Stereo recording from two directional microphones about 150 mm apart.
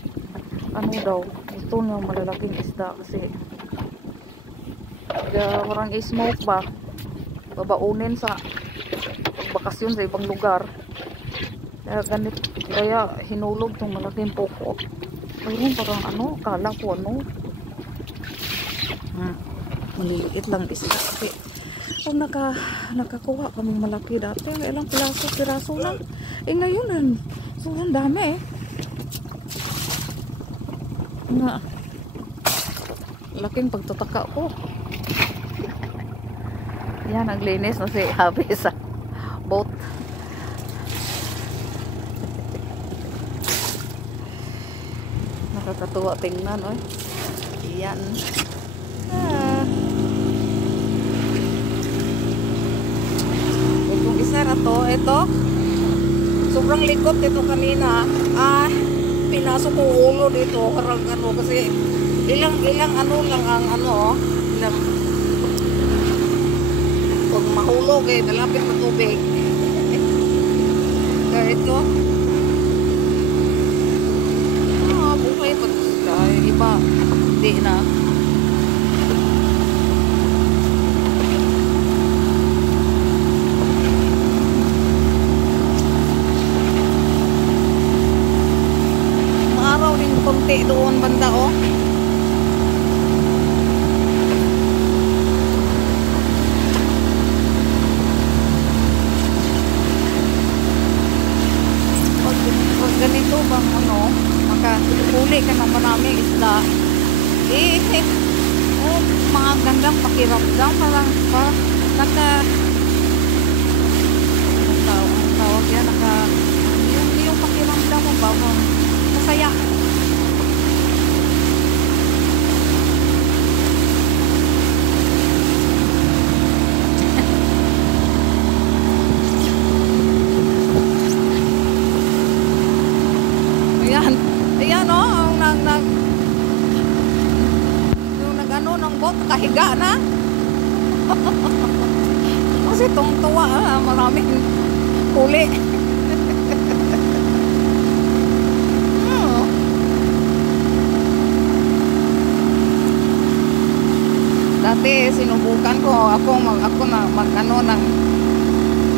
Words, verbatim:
ano daw, ito na malalaking isda kasi kaya parang i-smoke ba, babaunin sa bakasyon sa ibang lugar. Kaya ganit, kaya hinulog tong malaking poko. Ayun, parang ano, kala ko ano, hmm, maliliit lang isda kasi kung naka, nakakuha kaming malaki dati, ilang piraso, piraso lang. Eh ngayon, sobrang dami eh. Nga, laking pagtataka ko. Yan, naglinis na si Habi sa boat. Nakakatuwa tingnan, oy. Yan. Ah. Itong isa na to, ito. Sobrang likot ito kanina. Ah, pinasok ko ulo dito. Karang ano, kasi ilang, ilang ano lang ang ano, ilang pag mahulog eh, nalapit na tubig. Kaya ito, ah, buhay pa sila. Iba, hindi na. Maaraw din konti doon banda, oh. Ganito bang ano, makahuli ka ng maraming isda, eh, eh oh, mga gandang pakiramdam, parang pa, naka ang tawag, ang tawag yan, naka yung, yung pakiramdam mo ba, masaya. Ayan, ayan o, oh, nag, nag, yung nag-ano ng boat, nakahiga na. Kasi tungtuwa, ah, maraming huli. Oh. Dati, sinubukan ko, ako, mag, ako na, mag-ano ng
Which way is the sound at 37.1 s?
10° right (ahead or behind).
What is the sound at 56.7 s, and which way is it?
Speech, 20° right (ahead or behind).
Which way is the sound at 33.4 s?
25° left (ahead or behind).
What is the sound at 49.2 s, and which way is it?
Vehicle, 15° right (ahead or behind).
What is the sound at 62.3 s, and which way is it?
Speech, 20° right (ahead or behind).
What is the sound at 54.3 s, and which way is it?
Speech, 15° right (ahead or behind).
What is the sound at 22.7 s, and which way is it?
Speech, 30° left (ahead or behind).